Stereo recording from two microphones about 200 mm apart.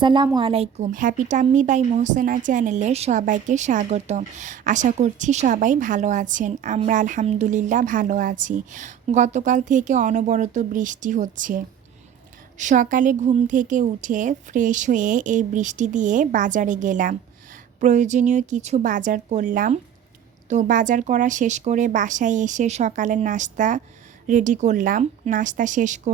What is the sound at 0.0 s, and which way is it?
Speech, 25° right (ahead or behind).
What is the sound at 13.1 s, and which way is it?
A woman's voice, 35° right (ahead or behind).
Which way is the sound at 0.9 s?
40° right (ahead or behind).